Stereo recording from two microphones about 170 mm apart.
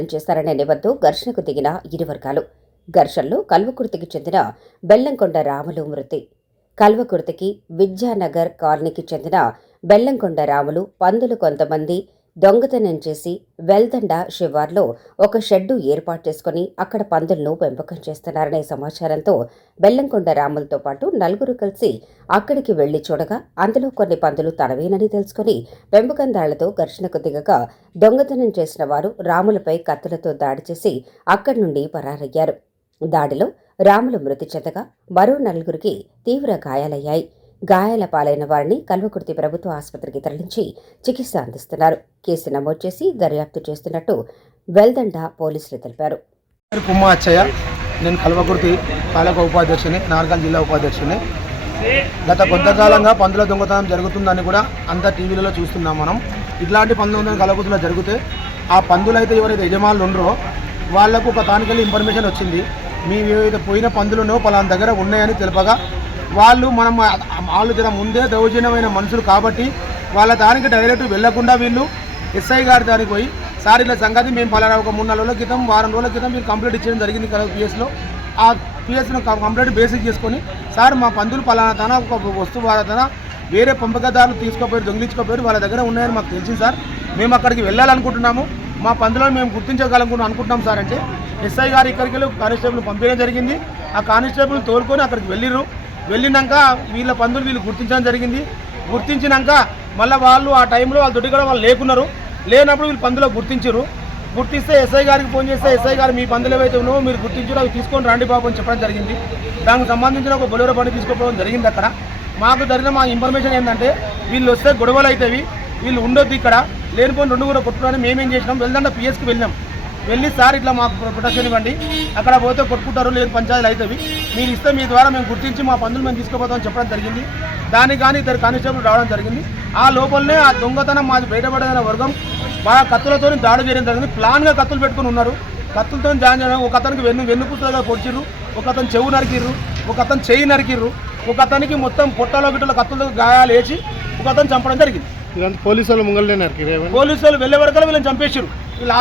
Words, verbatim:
చేస్తారనే నేపథ్యంతో ఘర్షణకు దిగిన ఇరు వర్గాలు. ఘర్షణలో కల్వకుర్తికి చెందిన బెల్లంకొండ రాములు మృతి. కల్వకుర్తికి విద్యానగర్ కాలనీకి చెందిన బెల్లంకొండ రాములు పందులు కొంతమంది దొంగతనం చేసి వెల్దండ శివార్లో ఒక షెడ్డు ఏర్పాటు చేసుకుని అక్కడ పందులను పెంపకం చేస్తున్నారనే సమాచారంతో బెల్లంకొండ రాములతో పాటు నలుగురు కలిసి అక్కడికి వెళ్లి చూడగా అందులో కొన్ని పందులు తనవేనని తెలుసుకుని పెంపకందారులతో ఘర్షణకు దిగగా దొంగతనం చేసిన వారు రాములపై కత్తులతో దాడి చేసి అక్కడి నుండి పరారయ్యారు. దాడిలో రాములు మృతి చెందగా మరో నలుగురికి తీవ్ర గాయాలయ్యాయి. గాయాల పాలైన వారిని కల్వకుర్తి ప్రభుత్వ ఆసుపత్రికి తరలించి చికిత్స అందిస్తున్నారు. కేసు నమోదు చేసి దర్యాప్తు చేస్తున్నట్టు వెల్దండ పోలీసులు తెలిపారు. నేను కల్వకుర్తి పాలక ఉపాధ్యక్షుని, నార్కల్ జిల్లా ఉపాధ్యక్షుని. గత కొంతకాలంగా పందుల దొంగతనం జరుగుతుందని కూడా అంతా టీవీలలో చూస్తున్నాం మనం. ఇట్లాంటి పందులు కల్వకుర్తిలో జరిగితే ఆ పందులైతే ఎవరైతే యజమానులు ఉండరో వాళ్లకు ఒక తానికెళ్ళి ఇన్ఫర్మేషన్ వచ్చింది, మీ ఏవైతే పోయిన పందులను పలానా దగ్గర ఉన్నాయని తెలుపగా వాళ్ళు మనం వాళ్ళు జర ముందే దౌర్జన్యమైన మనుషులు కాబట్టి వాళ్ళ దానికి డైరెక్ట్ వెళ్లకుండా వీళ్ళు ఎస్ఐ గారి దానికి పోయి సార్ ఇలా సంగతి మేము పలానా ఒక మూడు నాలుగు రోజుల క్రితం వారం రోజుల క్రితం మీరు కంప్లైంట్ ఇచ్చడం జరిగింది కదా పిఎస్లో. ఆ పిఎస్ను కంప్లైంట్ బేసిక్ చేసుకొని సార్ మా పందులు పలానా తన ఒక వస్తువు వాళ్ళ తన వేరే పంపకదారులు తీసుకోపోయారు, దొంగిలించుకోపోయారు, వాళ్ళ దగ్గర ఉన్నాయని మాకు తెలిసింది సార్, మేము అక్కడికి వెళ్ళాలనుకుంటున్నాము, మా పందులను మేము గుర్తించగలను అనుకుంటున్నాం సార్ అంటే ఎస్ఐ గారు ఇక్కడికి వెళ్ళి కానిస్టేబుల్ పంపించడం జరిగింది. ఆ కానిస్టేబుల్ తోలుకొని అక్కడికి వెళ్ళిర్రు. వెళ్ళినాక వీళ్ళ పందులు వీళ్ళు గుర్తించడం జరిగింది. గుర్తించినాక మళ్ళీ వాళ్ళు ఆ టైంలో వాళ్ళ దొడ్డి కూడా వాళ్ళు లేకున్నారు. లేనప్పుడు వీళ్ళు పందులో గుర్తించారు. గుర్తిస్తే ఎస్ఐ గారికి ఫోన్ చేస్తే ఎస్ఐ గారు మీ పందులు ఏవైతే ఉన్నావో మీరు గుర్తించారో అవి తీసుకొని రండి బాబు అని చెప్పడం జరిగింది. దానికి సంబంధించిన ఒక బొలెరో బండి తీసుకోవడం జరిగింది. అక్కడ మాకు జరిగిన మా ఇన్ఫర్మేషన్ ఏంటంటే వీళ్ళు వస్తే గొడవలు అవుతాయి, వీళ్ళు ఉండొద్దు ఇక్కడ, లేనిపోయిన రెండు కూడా కొట్టుకోవడానికి మేమేం చేసినాం, వెళ్దాం పిఎస్కి వెళ్ళినాం. వెళ్ళి సార్ ఇట్లా మాకు ప్రొటెక్షన్ ఇవ్వండి, అక్కడ పోతే కొట్టుకుంటారు, లేదు పంచాయతీలు అవుతాయి, మీరు ఇస్తే మీ ద్వారా మేము గుర్తించి మా పందులు మేము తీసుకుపోతామని చెప్పడం జరిగింది. దానికి కానీ ఇద్దరు కానిస్టేబుల్ రావడం జరిగింది. ఆ లోపలనే ఆ దొంగతనం మాది బయటపడిన వర్గం బాగా కత్తులతో దాడి చేయడం జరిగింది. ప్లాన్గా కత్తులు పెట్టుకుని ఉన్నారు. కత్తులతో జాయిన్ చేయడం, ఒక అతనికి వెన్ను వెన్ను పుస్తలుగా పొడిచిర్రు, ఒక అతను చెవు నరికిర్రు, ఒక అతను చెయ్యి నరికిర్రు, ఒక అతనికి మొత్తం పొట్టలో గిట్టలో కత్తులతో గాయాలు వేసి ఒక అతను చంపడం జరిగింది. పోలీసు వాళ్ళు ముంగల్నే నరికిర్రు. పోలీసు వాళ్ళు వెళ్ళే వరకు వీళ్ళని చంపేసారు.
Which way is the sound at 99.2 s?
10° left (ahead or behind).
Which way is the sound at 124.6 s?
5° left (ahead or behind).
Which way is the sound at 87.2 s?
25° left (ahead or behind).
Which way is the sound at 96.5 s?
5° left (ahead or behind).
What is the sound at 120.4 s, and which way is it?
Speech, 10° left (ahead or behind).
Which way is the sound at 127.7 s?
5° left (ahead or behind).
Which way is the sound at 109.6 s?
10° left (ahead or behind).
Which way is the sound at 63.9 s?
25° left (ahead or behind).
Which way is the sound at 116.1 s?
5° left (ahead or behind).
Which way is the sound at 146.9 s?
Centre (ahead or behind).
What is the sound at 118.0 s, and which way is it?
Speech, 5° left (ahead or behind).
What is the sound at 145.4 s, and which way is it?
Speech, 50° left (ahead or behind).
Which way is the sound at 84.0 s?
5° left (ahead or behind).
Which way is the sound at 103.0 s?
10° left (ahead or behind).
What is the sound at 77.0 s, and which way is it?
A man's voice, 30° left (ahead or behind).